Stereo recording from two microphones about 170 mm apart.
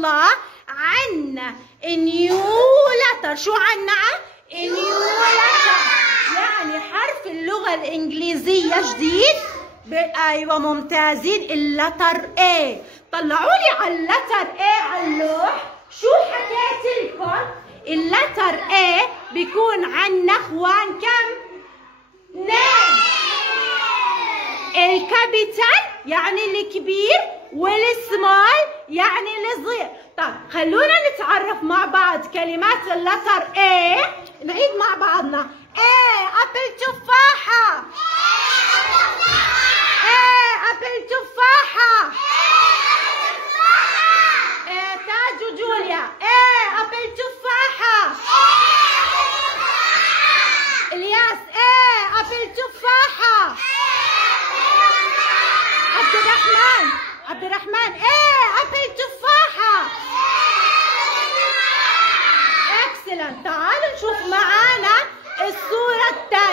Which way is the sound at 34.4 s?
10° left (ahead or behind).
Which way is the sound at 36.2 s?
10° left (ahead or behind).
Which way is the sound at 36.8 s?
Centre (ahead or behind).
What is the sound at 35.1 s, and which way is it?
Laughter, 15° left (ahead or behind).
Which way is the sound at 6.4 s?
10° right (ahead or behind).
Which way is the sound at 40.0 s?
Centre (ahead or behind).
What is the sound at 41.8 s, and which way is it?
A child's voice, 5° right (ahead or behind).